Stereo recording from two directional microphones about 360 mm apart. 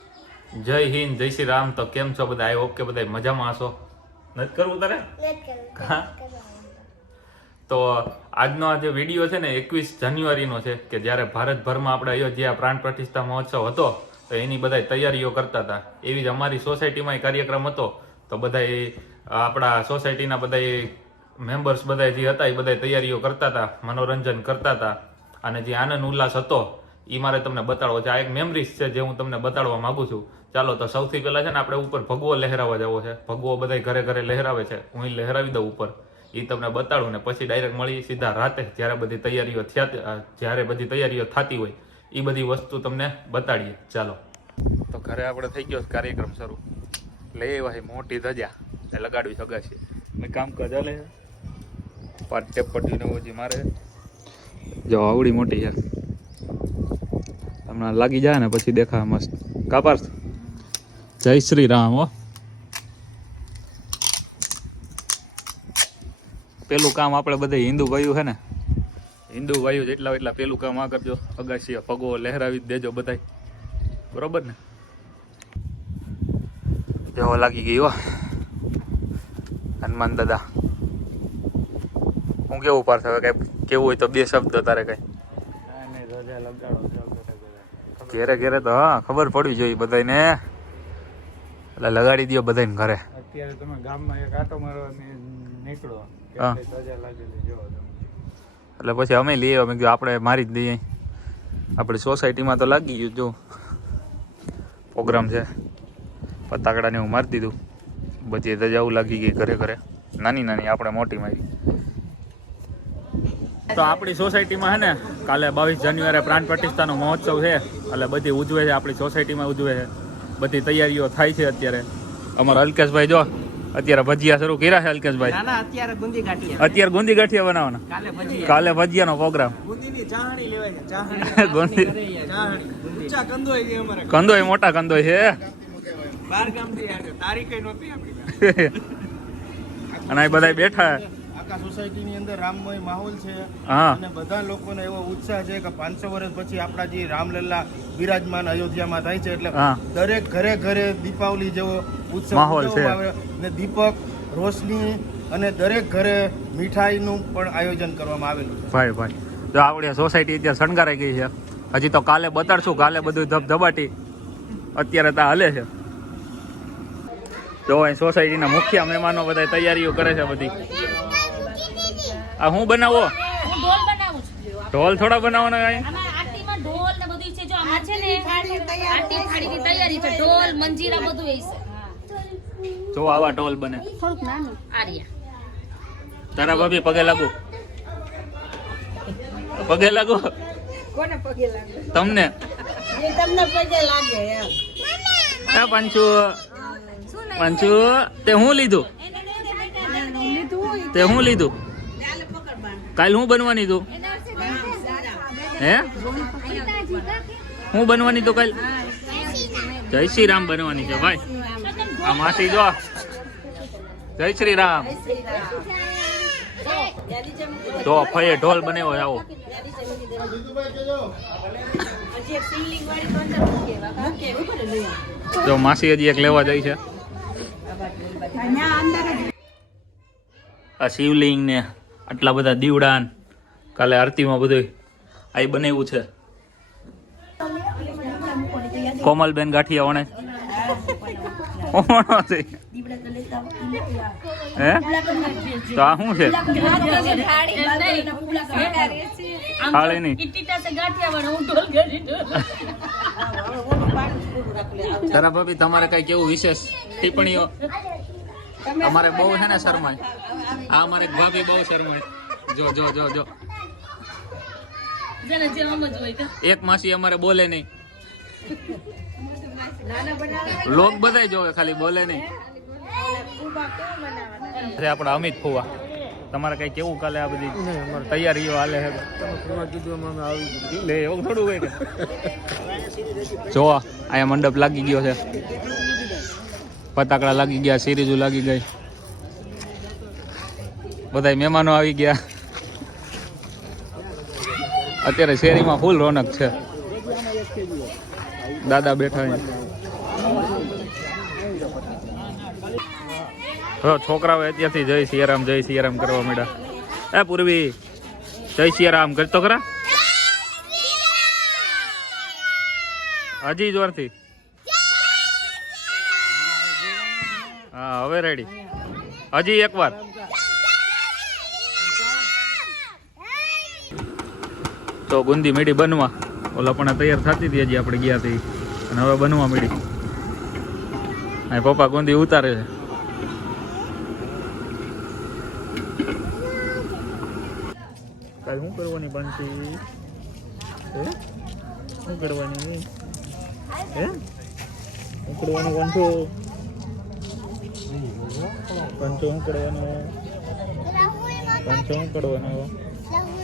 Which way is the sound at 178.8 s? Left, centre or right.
Right.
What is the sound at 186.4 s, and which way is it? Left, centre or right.
Speech, centre.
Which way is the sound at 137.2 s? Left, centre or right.
Centre.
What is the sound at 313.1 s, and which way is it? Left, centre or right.
Speech, centre.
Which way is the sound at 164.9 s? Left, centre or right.
Centre.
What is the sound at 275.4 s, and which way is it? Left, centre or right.
A man's voice, centre.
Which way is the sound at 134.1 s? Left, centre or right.
Centre.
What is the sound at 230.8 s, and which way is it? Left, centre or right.
A man's voice, centre.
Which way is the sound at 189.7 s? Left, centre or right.
Centre.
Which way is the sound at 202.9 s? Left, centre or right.
Centre.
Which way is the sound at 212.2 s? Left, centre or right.
Centre.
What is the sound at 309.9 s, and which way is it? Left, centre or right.
Cat, centre.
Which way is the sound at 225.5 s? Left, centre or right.
Centre.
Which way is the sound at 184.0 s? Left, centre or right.
Centre.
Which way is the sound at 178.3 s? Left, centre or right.
Centre.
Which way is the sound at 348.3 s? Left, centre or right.
Centre.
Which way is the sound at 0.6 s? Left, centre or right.
Centre.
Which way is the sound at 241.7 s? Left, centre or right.
Centre.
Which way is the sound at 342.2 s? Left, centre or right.
Centre.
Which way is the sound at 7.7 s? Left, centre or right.
Centre.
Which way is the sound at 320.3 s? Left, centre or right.
Centre.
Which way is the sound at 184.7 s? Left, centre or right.
Right.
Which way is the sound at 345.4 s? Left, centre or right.
Centre.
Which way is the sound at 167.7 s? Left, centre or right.
Centre.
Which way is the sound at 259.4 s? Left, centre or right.
Centre.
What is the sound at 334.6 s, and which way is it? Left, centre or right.
Vehicle, centre.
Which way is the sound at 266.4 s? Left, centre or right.
Centre.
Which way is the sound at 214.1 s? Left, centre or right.
Centre.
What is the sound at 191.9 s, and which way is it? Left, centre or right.
Speech, centre.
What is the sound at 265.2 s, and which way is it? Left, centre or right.
Speech, right.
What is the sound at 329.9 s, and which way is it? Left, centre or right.
Vehicle, centre.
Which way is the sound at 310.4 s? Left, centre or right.
Centre.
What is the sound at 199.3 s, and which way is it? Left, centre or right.
Vehicle, centre.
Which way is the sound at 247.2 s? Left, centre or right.
Centre.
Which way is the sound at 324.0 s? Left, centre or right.
Centre.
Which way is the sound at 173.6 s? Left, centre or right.
Centre.